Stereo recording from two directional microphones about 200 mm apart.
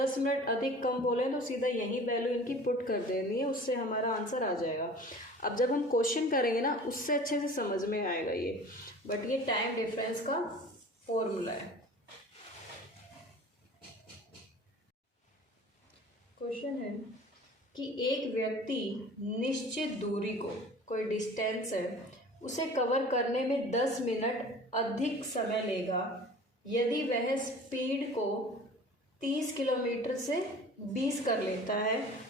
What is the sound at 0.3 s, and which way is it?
A woman's voice, 45° left (ahead or behind).